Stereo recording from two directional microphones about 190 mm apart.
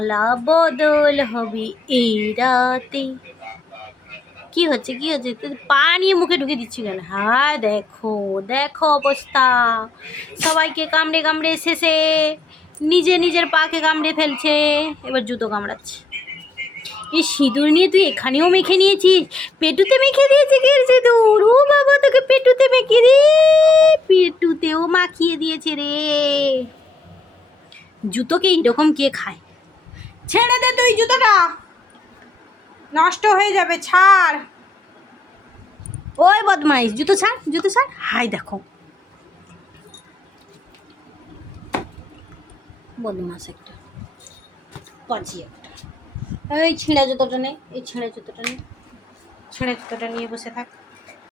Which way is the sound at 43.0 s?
20° right (ahead or behind).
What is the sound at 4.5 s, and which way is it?
A woman's voice, 5° left (ahead or behind).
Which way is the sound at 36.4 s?
Centre (ahead or behind).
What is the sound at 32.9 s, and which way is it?
Speech, 5° right (ahead or behind).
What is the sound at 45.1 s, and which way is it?
Speech, 20° right (ahead or behind).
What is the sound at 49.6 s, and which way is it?
Speech, 5° left (ahead or behind).